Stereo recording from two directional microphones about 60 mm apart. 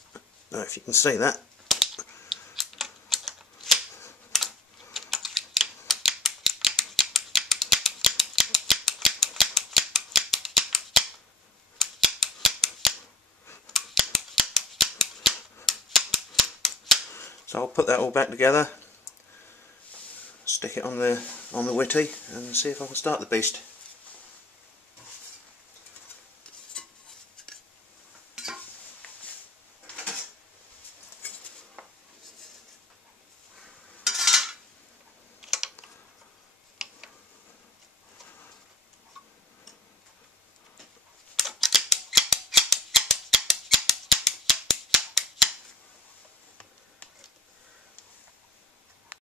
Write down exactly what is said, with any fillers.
I don't know if you can see that. So I'll put that all back together, stick it on the on the Whitty, and see if I can start the beast.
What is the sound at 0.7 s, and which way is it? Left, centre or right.
Speech, left.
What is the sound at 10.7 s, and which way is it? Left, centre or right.
Cap gun, centre.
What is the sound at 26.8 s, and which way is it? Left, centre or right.
Cutlery, centre.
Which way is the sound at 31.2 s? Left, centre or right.
Left.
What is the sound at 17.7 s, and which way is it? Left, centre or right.
Speech, left.